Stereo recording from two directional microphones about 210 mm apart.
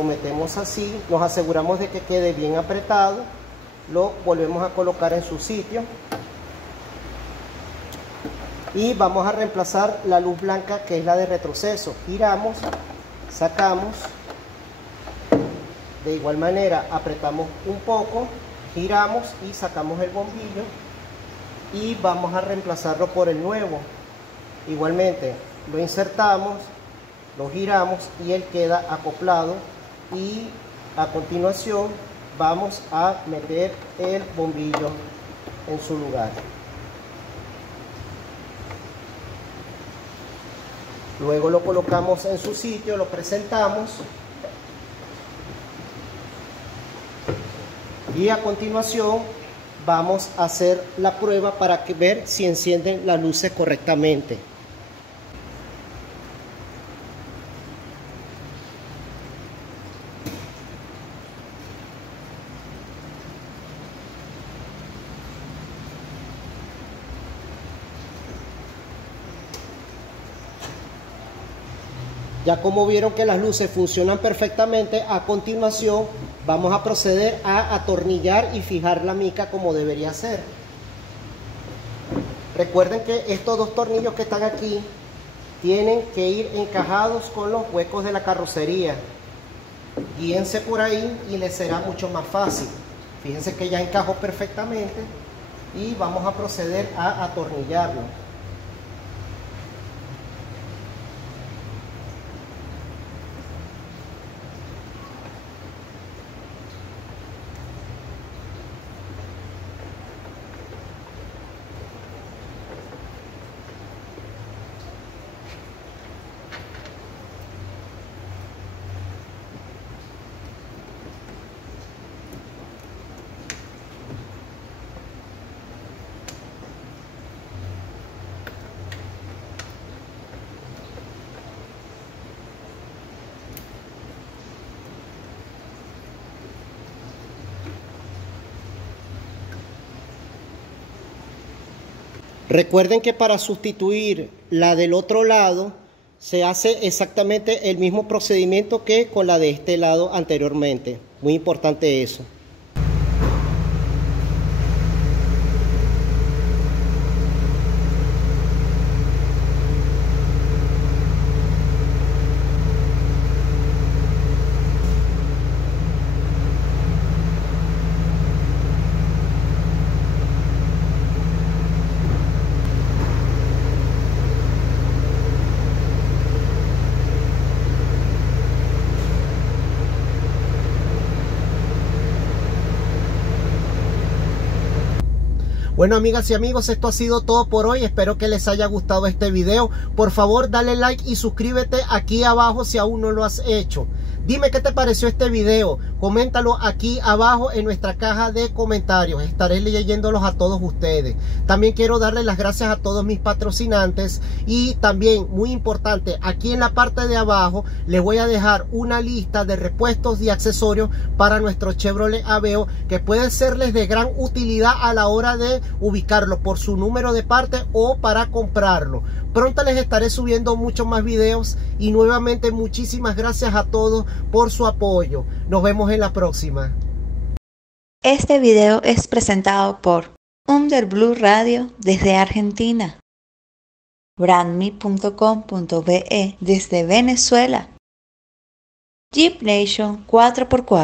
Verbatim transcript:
Lo metemos así, nos aseguramos de que quede bien apretado, lo volvemos a colocar en su sitio y vamos a reemplazar la luz blanca, que es la de retroceso. Giramos, sacamos, de igual manera apretamos un poco, giramos y sacamos el bombillo y vamos a reemplazarlo por el nuevo. Igualmente lo insertamos, lo giramos y él queda acoplado, y a continuación vamos a meter el bombillo en su lugar. Luego lo colocamos en su sitio, lo presentamos y a continuación vamos a hacer la prueba para que ver si encienden las luces correctamente. Ya como vieron que las luces funcionan perfectamente, a continuación vamos a proceder a atornillar y fijar la mica como debería ser. Recuerden que estos dos tornillos que están aquí tienen que ir encajados con los huecos de la carrocería. Guíense por ahí y les será mucho más fácil. Fíjense que ya encajó perfectamente y vamos a proceder a atornillarlo. Recuerden que para sustituir la del otro lado se hace exactamente el mismo procedimiento que con la de este lado anteriormente. Muy importante eso. Bueno, amigas y amigos, esto ha sido todo por hoy. Espero que les haya gustado este video. Por favor, dale like y suscríbete aquí abajo si aún no lo has hecho. Dime qué te pareció este video. Coméntalo aquí abajo en nuestra caja de comentarios. Estaré leyéndolos a todos ustedes. También quiero darle las gracias a todos mis patrocinantes. Y también, muy importante, aquí en la parte de abajo les voy a dejar una lista de repuestos y accesorios para nuestro Chevrolet Aveo, que puede serles de gran utilidad a la hora de ubicarlo por su número de parte o para comprarlo. Pronto les estaré subiendo muchos más videos y nuevamente muchísimas gracias a todos por su apoyo. Nos vemos en la próxima. Este video es presentado por Underblue Radio desde Argentina, brandme punto com punto be desde Venezuela, Jeep Nation cuatro por cuatro.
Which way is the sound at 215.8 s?
5° left (ahead or behind).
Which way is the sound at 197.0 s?
Centre (ahead or behind).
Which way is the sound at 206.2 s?
Centre (ahead or behind).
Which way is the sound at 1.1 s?
10° right (ahead or behind).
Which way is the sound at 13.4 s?
15° right (ahead or behind).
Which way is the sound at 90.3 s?
Centre (ahead or behind).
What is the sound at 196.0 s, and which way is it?
Speech, centre (ahead or behind).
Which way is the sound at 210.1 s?
Centre (ahead or behind).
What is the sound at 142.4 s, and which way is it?
A woman's voice, 35° right (ahead or behind).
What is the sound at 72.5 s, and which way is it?
A woman's voice, 25° right (ahead or behind).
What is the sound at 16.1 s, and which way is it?
Speech, 10° right (ahead or behind).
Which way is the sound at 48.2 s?
10° right (ahead or behind).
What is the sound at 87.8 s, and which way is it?
Speech, 10° right (ahead or behind).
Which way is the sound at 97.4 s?
10° right (ahead or behind).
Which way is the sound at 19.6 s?
10° right (ahead or behind).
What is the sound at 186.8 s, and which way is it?
Speech, centre (ahead or behind).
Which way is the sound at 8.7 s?
10° right (ahead or behind).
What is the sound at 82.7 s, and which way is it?
Speech, 5° right (ahead or behind).